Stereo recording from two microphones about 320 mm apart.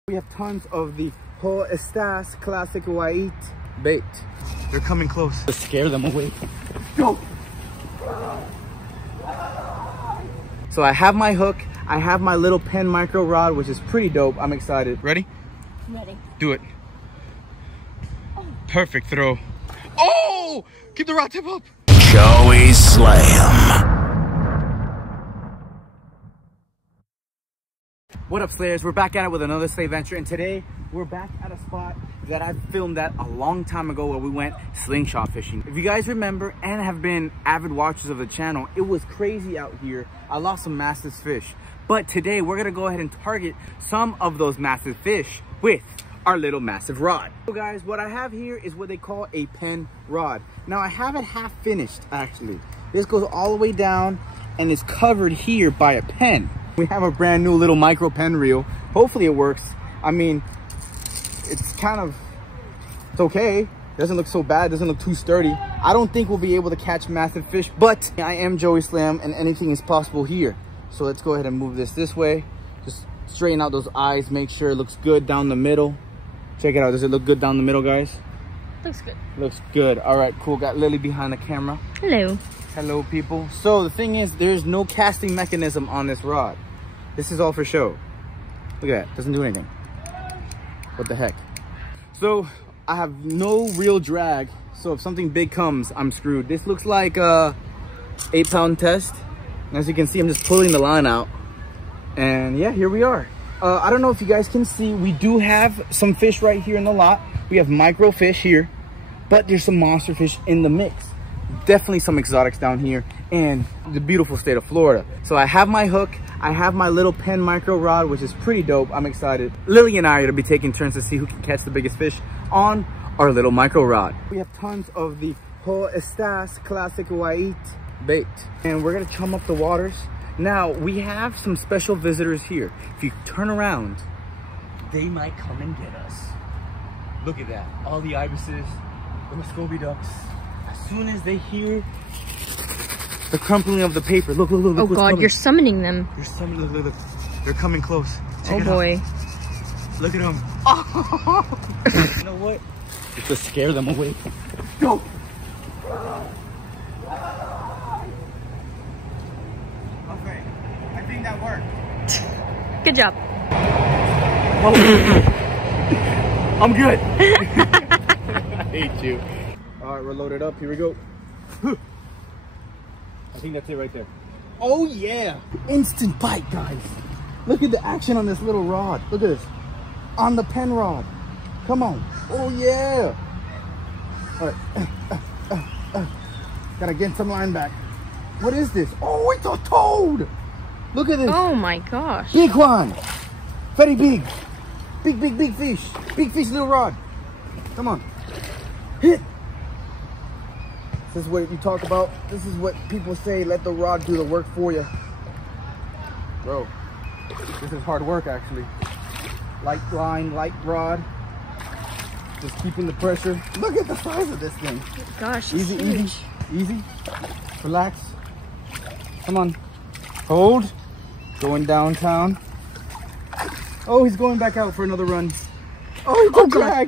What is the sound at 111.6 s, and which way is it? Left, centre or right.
Speech, centre.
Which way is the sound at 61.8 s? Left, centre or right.
Centre.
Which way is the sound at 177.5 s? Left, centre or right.
Centre.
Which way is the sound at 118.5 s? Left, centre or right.
Centre.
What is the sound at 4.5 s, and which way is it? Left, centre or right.
Speech, centre.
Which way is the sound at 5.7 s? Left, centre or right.
Centre.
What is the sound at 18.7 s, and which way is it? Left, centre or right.
Speech, centre.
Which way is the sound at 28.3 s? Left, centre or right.
Centre.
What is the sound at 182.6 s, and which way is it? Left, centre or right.
Speech, centre.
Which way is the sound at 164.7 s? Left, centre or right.
Centre.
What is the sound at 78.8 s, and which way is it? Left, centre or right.
Speech, centre.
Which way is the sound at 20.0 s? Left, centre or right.
Centre.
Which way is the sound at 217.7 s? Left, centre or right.
Centre.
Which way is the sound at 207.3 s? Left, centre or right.
Centre.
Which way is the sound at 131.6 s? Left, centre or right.
Centre.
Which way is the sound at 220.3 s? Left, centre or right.
Centre.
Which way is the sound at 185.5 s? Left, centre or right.
Centre.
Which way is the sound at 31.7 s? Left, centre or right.
Centre.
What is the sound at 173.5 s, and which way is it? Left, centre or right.
Speech, right.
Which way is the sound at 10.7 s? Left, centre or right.
Centre.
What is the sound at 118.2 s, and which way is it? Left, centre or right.
Speech, centre.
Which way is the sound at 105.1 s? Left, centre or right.
Right.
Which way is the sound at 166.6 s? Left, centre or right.
Centre.